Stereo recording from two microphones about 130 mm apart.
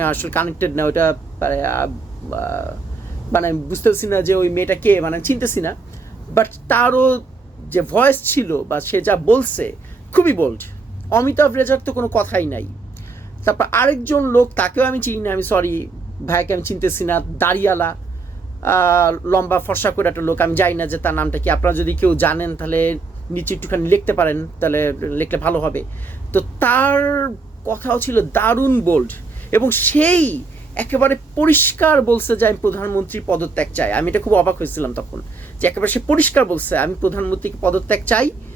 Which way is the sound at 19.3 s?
20° left (ahead or behind).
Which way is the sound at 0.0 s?
15° left (ahead or behind).